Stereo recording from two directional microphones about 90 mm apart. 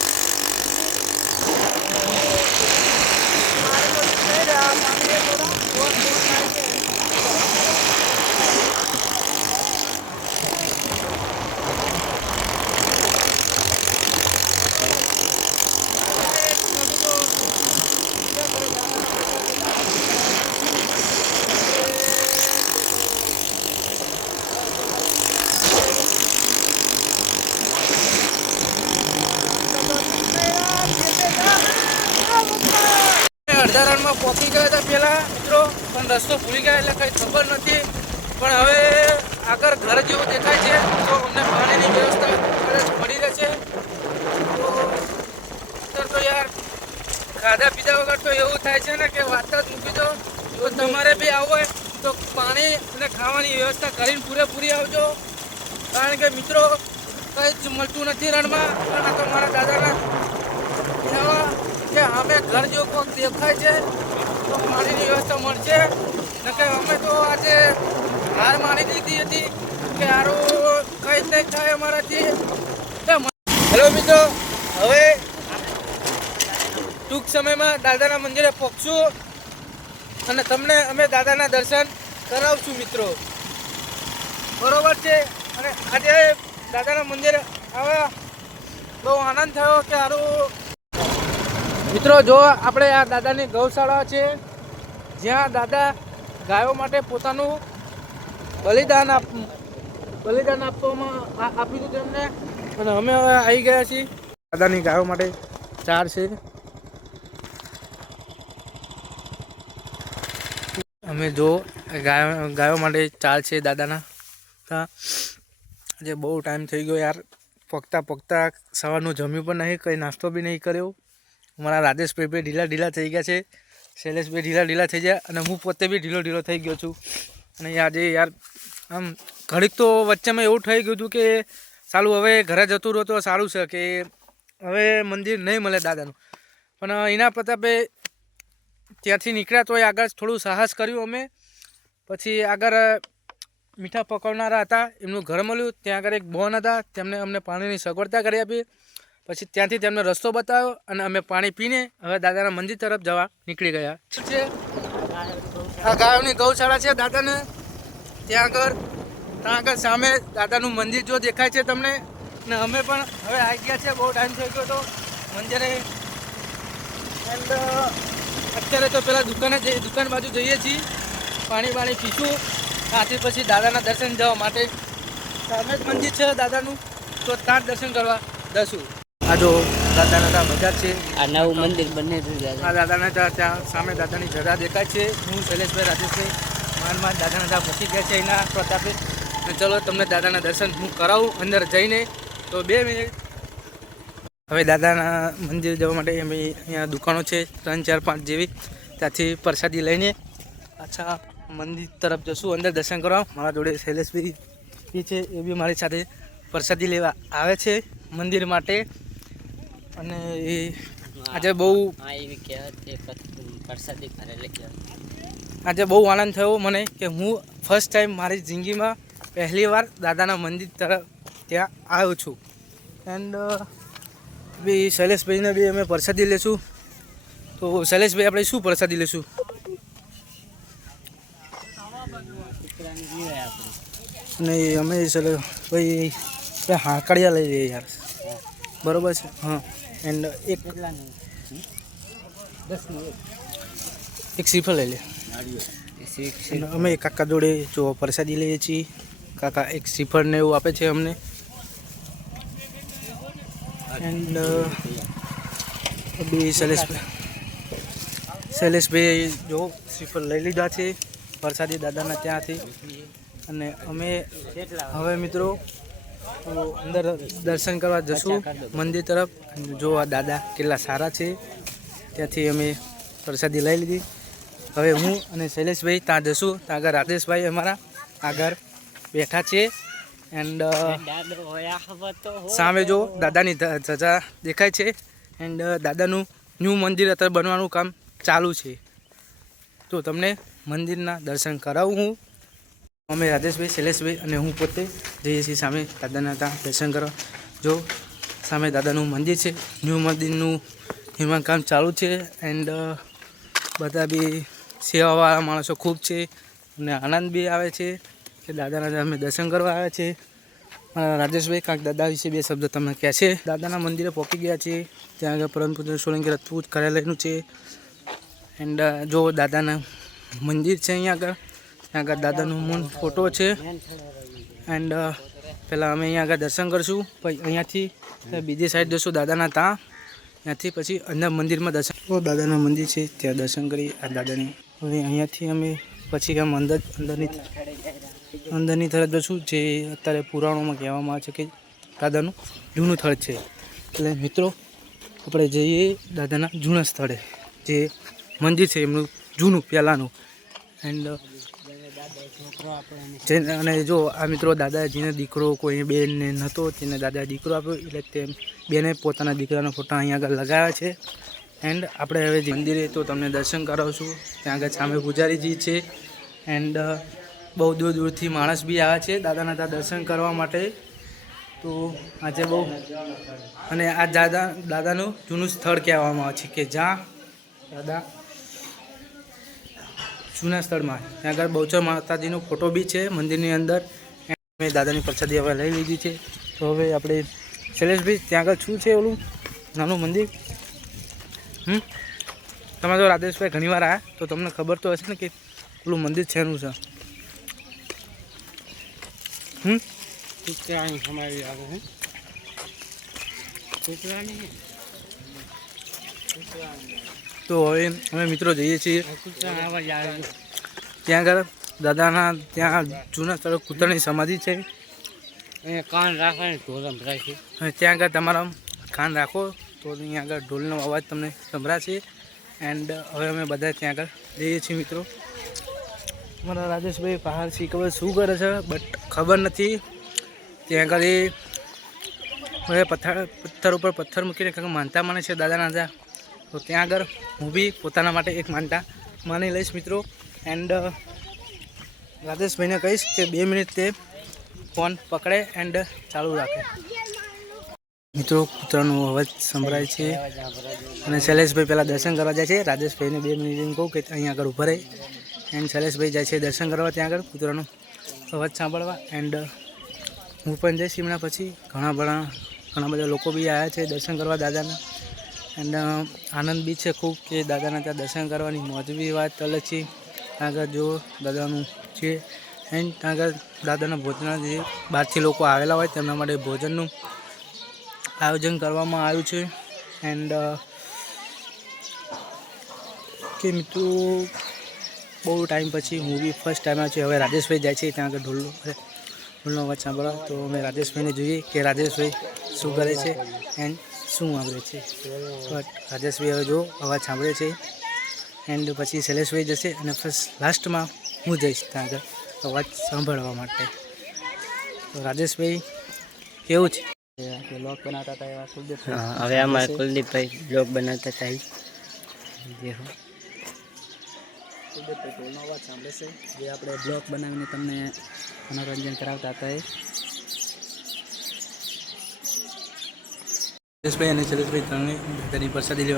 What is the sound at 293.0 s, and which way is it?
Speech, 20° left (ahead or behind).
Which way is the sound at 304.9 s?
5° right (ahead or behind).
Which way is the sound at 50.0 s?
25° left (ahead or behind).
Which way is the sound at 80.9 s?
15° left (ahead or behind).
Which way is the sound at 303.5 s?
Centre (ahead or behind).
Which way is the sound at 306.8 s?
20° left (ahead or behind).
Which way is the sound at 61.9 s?
30° left (ahead or behind).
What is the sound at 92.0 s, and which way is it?
Speech, 20° right (ahead or behind).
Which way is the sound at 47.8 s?
20° left (ahead or behind).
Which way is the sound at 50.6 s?
10° left (ahead or behind).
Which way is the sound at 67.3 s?
25° left (ahead or behind).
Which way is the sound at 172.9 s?
20° left (ahead or behind).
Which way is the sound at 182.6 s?
20° left (ahead or behind).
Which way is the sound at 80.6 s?
25° left (ahead or behind).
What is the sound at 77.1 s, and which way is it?
Speech, 15° left (ahead or behind).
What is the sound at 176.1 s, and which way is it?
Speech, 15° left (ahead or behind).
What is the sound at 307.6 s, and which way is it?
Speech, 5° right (ahead or behind).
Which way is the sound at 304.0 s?
15° right (ahead or behind).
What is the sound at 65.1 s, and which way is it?
Speech, 15° left (ahead or behind).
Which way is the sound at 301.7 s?
20° left (ahead or behind).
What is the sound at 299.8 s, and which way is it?
Speech, centre (ahead or behind).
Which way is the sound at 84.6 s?
25° left (ahead or behind).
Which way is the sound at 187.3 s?
30° left (ahead or behind).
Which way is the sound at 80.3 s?
15° left (ahead or behind).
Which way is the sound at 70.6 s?
20° left (ahead or behind).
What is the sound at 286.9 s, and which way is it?
Speech, 15° right (ahead or behind).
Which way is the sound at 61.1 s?
25° left (ahead or behind).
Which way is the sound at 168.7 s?
10° left (ahead or behind).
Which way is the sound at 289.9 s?
5° right (ahead or behind).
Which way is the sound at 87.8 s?
20° left (ahead or behind).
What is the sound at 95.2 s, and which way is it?
Speech, 20° right (ahead or behind).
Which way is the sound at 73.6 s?
Centre (ahead or behind).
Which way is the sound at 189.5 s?
5° left (ahead or behind).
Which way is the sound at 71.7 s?
25° left (ahead or behind).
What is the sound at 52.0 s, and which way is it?
Speech, 25° left (ahead or behind).